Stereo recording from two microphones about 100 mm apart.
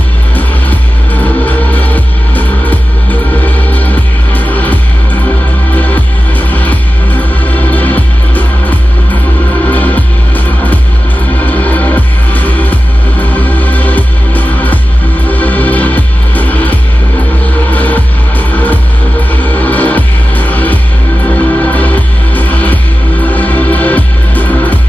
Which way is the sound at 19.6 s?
15° left (ahead or behind).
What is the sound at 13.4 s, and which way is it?
Music, 15° left (ahead or behind).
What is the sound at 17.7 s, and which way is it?
Music, 15° left (ahead or behind).